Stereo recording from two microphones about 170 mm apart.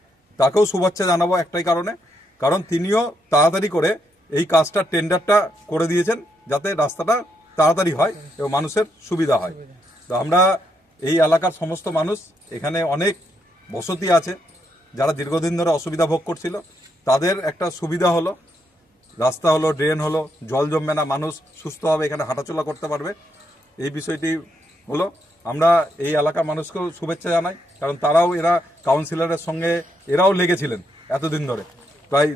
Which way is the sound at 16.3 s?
20° left (ahead or behind).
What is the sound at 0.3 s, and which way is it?
Speech, 15° left (ahead or behind).